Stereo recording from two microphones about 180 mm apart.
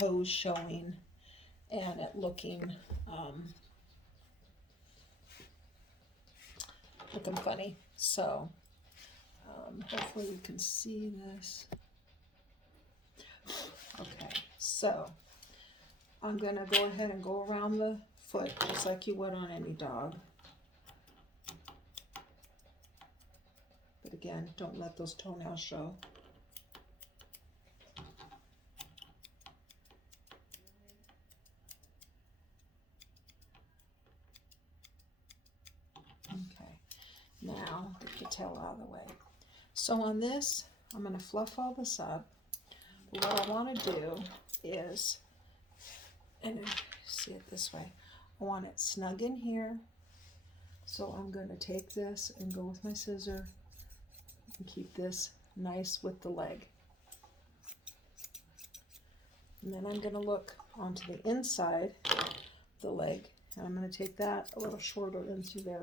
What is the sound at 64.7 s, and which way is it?
Speech, 15° left (ahead or behind).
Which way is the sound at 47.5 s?
25° left (ahead or behind).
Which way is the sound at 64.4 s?
5° left (ahead or behind).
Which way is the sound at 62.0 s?
5° left (ahead or behind).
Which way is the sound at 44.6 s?
20° left (ahead or behind).